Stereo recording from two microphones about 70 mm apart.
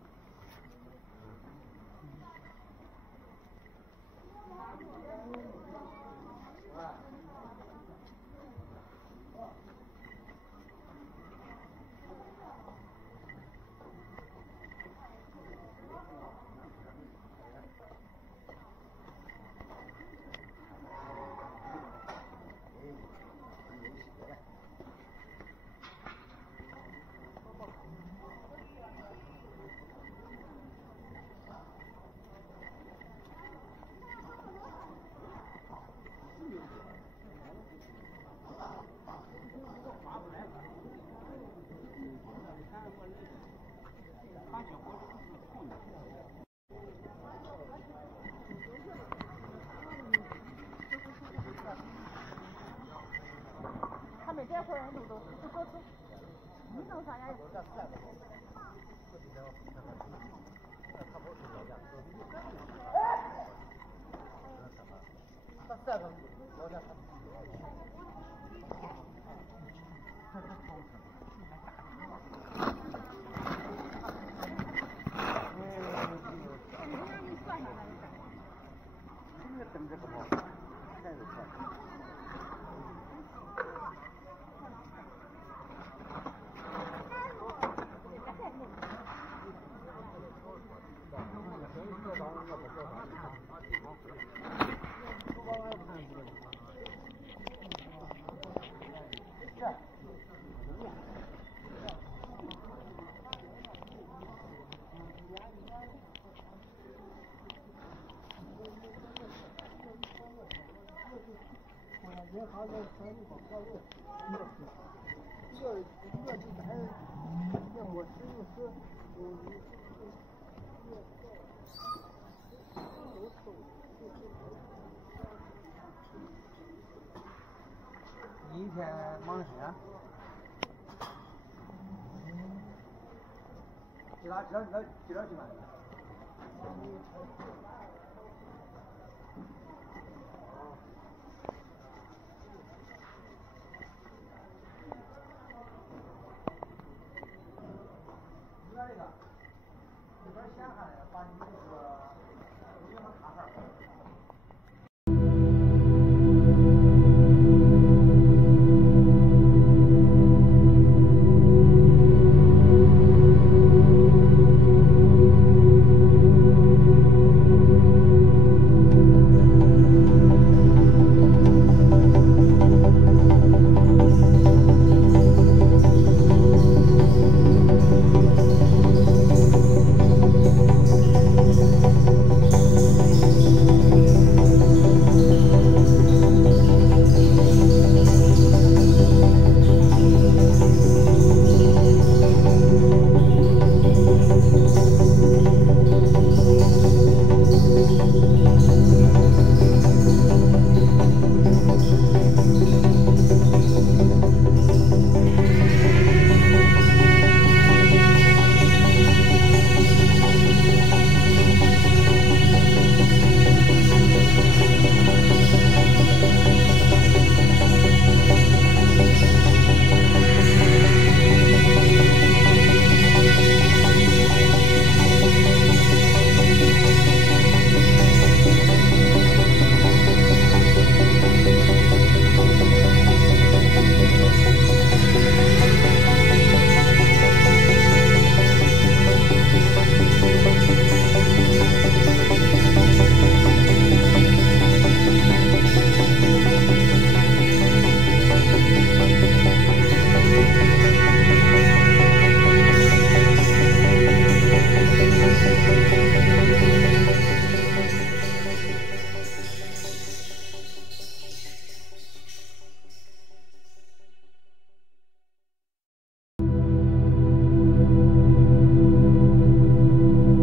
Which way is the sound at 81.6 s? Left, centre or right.
Centre.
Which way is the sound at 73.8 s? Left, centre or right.
Left.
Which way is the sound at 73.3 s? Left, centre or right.
Centre.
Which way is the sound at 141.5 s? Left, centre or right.
Centre.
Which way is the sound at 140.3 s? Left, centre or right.
Centre.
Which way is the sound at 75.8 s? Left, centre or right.
Left.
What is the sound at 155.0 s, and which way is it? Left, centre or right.
Ambient music, centre.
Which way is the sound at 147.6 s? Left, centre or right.
Centre.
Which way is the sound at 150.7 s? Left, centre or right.
Centre.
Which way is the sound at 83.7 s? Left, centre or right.
Centre.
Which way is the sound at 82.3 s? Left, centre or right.
Left.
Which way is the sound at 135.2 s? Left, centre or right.
Centre.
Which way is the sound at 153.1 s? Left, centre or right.
Centre.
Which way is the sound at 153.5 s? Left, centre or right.
Centre.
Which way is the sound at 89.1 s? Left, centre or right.
Left.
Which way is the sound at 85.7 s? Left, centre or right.
Left.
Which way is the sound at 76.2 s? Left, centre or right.
Left.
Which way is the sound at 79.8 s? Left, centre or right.
Centre.